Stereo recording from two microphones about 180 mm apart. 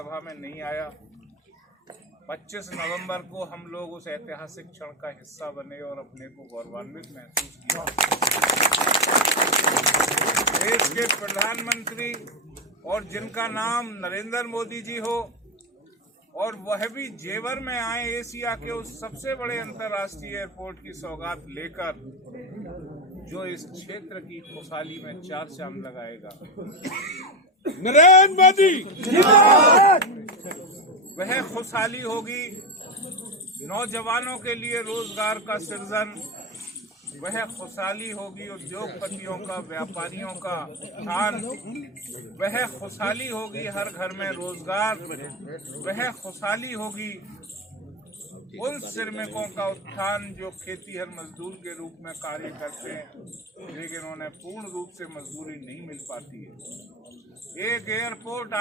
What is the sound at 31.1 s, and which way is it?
Speech, 15° left (ahead or behind).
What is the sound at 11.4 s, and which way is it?
Speech, 15° left (ahead or behind).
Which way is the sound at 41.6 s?
60° left (ahead or behind).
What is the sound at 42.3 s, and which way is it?
A man's voice, 15° left (ahead or behind).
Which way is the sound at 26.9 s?
65° left (ahead or behind).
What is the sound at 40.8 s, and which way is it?
A man's voice, 40° left (ahead or behind).